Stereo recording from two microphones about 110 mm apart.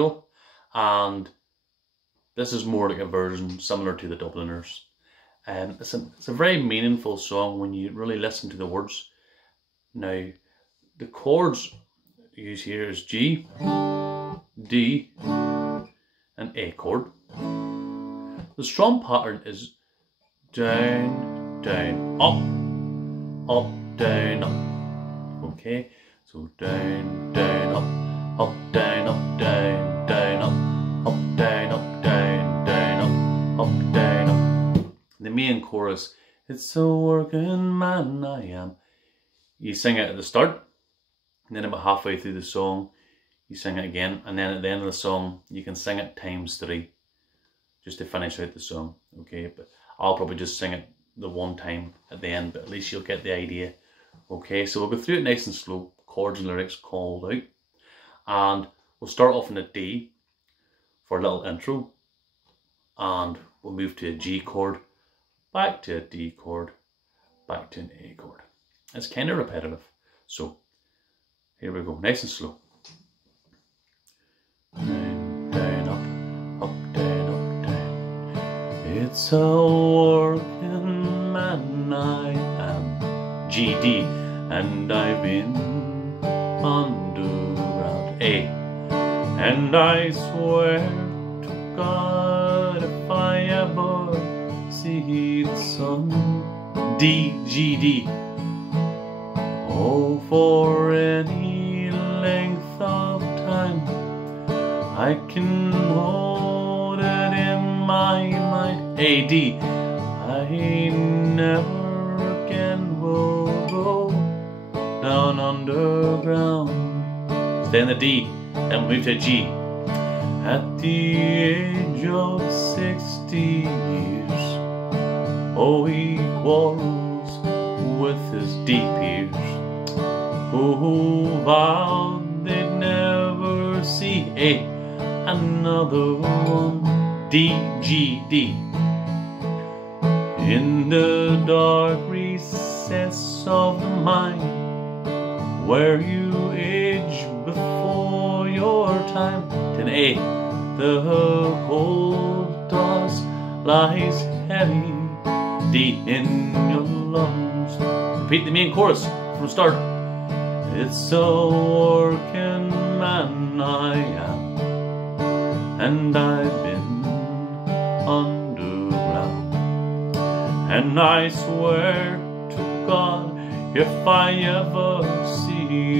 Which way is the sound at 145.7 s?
10° right (ahead or behind).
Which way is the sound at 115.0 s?
15° right (ahead or behind).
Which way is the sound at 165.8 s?
5° right (ahead or behind).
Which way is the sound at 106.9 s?
10° right (ahead or behind).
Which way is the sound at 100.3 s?
10° right (ahead or behind).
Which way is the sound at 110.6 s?
10° right (ahead or behind).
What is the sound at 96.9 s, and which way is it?
Music, 15° right (ahead or behind).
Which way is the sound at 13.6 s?
40° right (ahead or behind).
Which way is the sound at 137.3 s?
10° right (ahead or behind).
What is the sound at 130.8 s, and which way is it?
Music, 10° right (ahead or behind).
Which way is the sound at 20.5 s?
5° right (ahead or behind).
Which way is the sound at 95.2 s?
15° right (ahead or behind).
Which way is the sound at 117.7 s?
5° right (ahead or behind).